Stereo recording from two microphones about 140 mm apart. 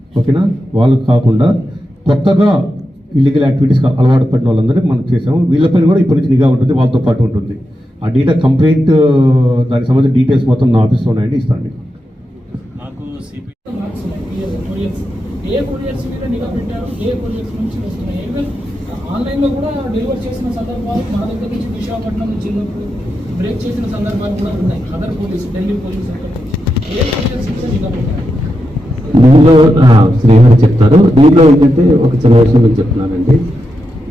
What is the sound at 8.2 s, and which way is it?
A man's voice, 35° right (ahead or behind).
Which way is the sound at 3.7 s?
35° right (ahead or behind).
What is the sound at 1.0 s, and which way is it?
A man's voice, 40° right (ahead or behind).